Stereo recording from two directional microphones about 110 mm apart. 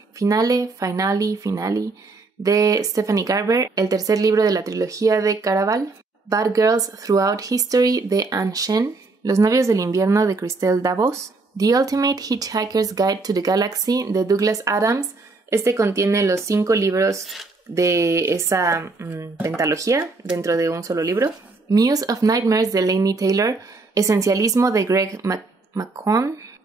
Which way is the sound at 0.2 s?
30° right (ahead or behind).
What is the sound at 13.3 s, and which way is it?
Speech, 35° right (ahead or behind).